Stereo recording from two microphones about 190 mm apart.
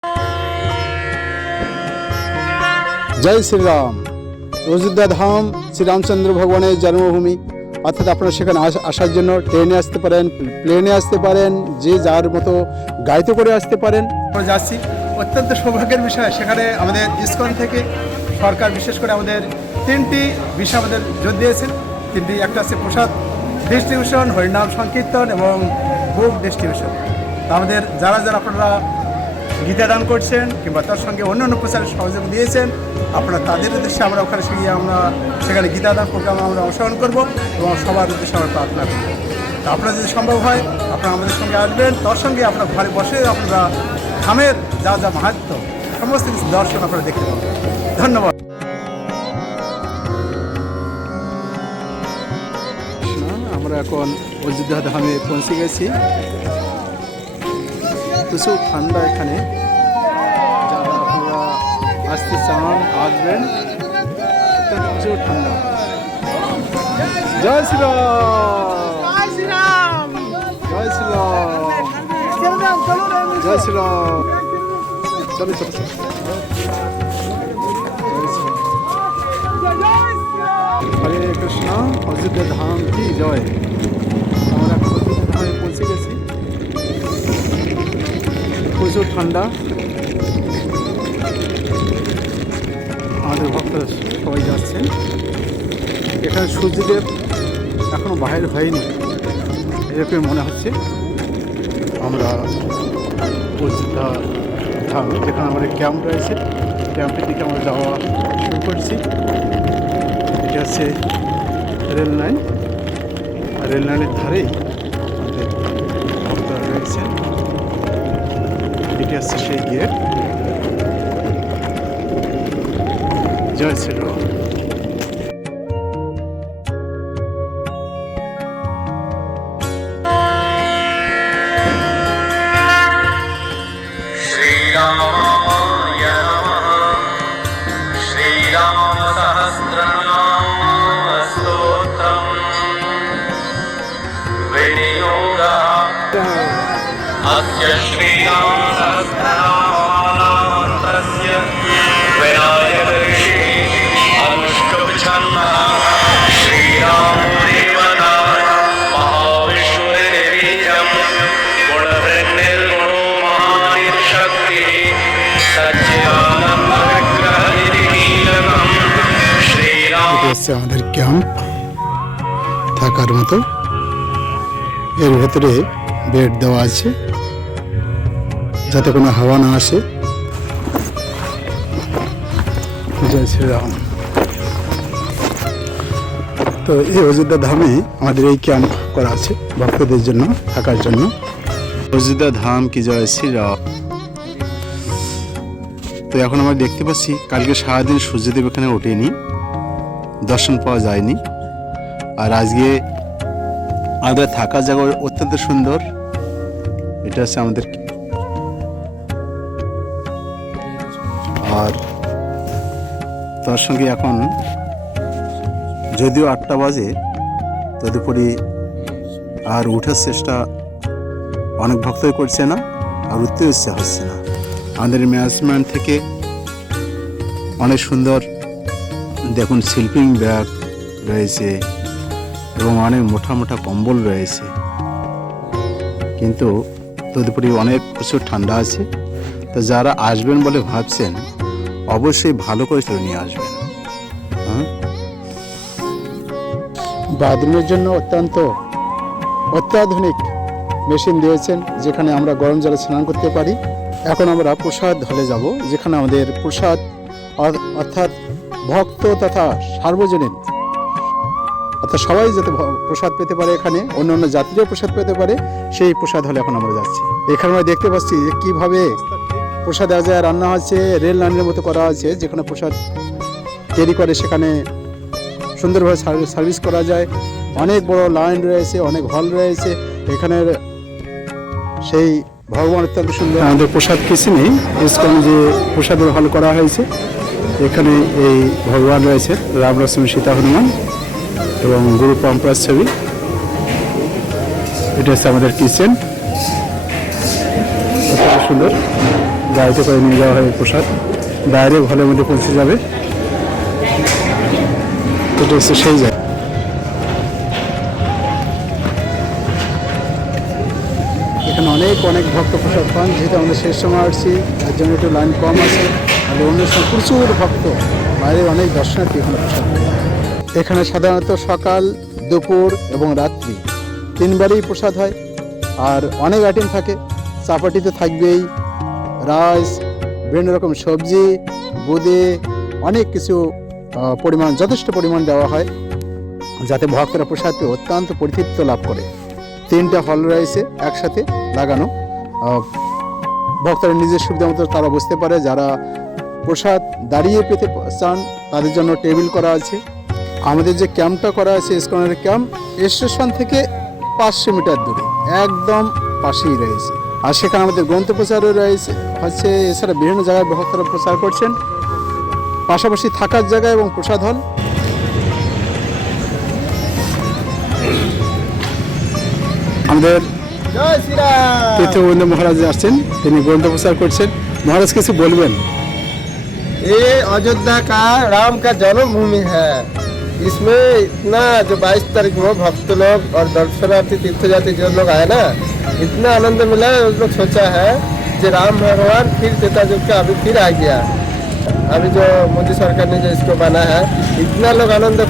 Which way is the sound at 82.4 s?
Centre (ahead or behind).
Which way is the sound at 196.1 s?
5° left (ahead or behind).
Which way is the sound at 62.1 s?
5° left (ahead or behind).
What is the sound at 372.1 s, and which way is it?
Speech, centre (ahead or behind).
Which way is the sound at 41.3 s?
10° left (ahead or behind).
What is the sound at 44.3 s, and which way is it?
Speech, 10° left (ahead or behind).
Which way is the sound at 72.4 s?
10° left (ahead or behind).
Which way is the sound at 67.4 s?
5° left (ahead or behind).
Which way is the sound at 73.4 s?
Centre (ahead or behind).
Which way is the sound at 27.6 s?
10° left (ahead or behind).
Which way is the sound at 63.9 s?
65° left (ahead or behind).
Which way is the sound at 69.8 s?
10° left (ahead or behind).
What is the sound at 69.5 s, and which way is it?
Music, 5° right (ahead or behind).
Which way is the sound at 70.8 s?
Centre (ahead or behind).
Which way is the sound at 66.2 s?
Centre (ahead or behind).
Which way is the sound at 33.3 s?
15° left (ahead or behind).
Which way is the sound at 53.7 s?
Centre (ahead or behind).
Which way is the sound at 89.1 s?
10° left (ahead or behind).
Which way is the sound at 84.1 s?
Centre (ahead or behind).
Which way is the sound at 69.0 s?
20° right (ahead or behind).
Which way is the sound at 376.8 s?
Centre (ahead or behind).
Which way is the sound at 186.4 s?
5° left (ahead or behind).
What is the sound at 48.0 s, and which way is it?
Speech, 10° left (ahead or behind).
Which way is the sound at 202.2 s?
Centre (ahead or behind).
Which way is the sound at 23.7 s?
10° left (ahead or behind).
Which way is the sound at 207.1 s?
5° right (ahead or behind).